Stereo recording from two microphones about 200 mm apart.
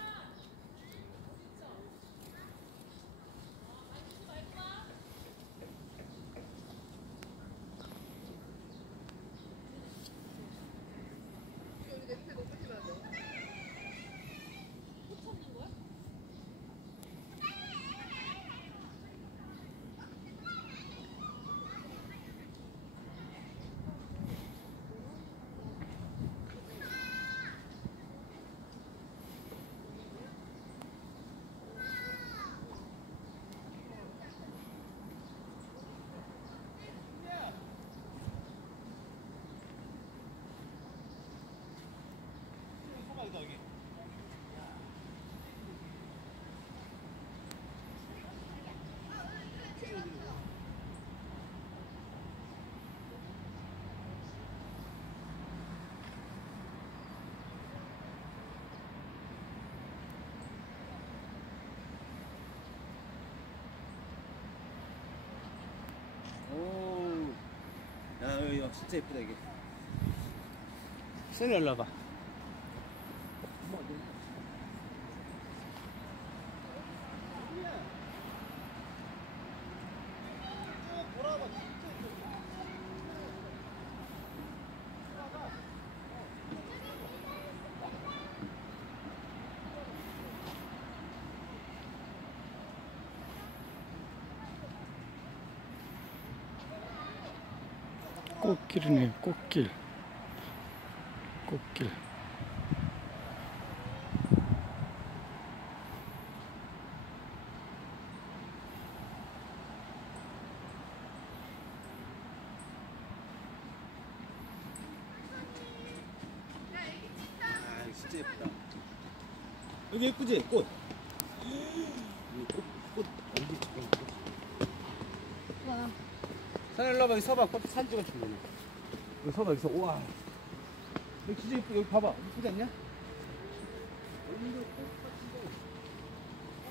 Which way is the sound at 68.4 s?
60° left (ahead or behind).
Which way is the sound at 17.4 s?
40° right (ahead or behind).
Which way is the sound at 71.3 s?
35° left (ahead or behind).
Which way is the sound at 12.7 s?
40° right (ahead or behind).